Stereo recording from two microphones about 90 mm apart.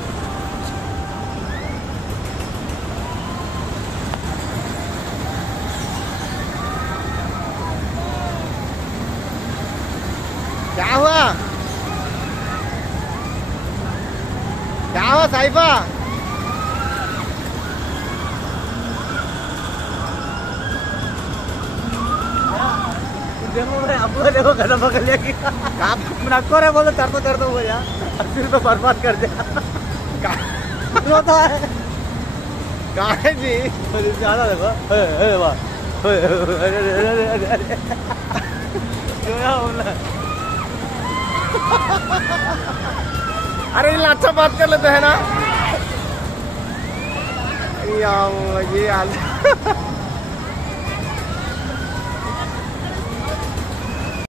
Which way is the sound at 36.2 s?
25° left (ahead or behind).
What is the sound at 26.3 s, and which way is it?
Speech, 20° left (ahead or behind).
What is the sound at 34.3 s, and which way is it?
Speech, 45° left (ahead or behind).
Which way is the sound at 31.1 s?
40° left (ahead or behind).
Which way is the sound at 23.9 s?
30° left (ahead or behind).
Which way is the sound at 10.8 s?
10° left (ahead or behind).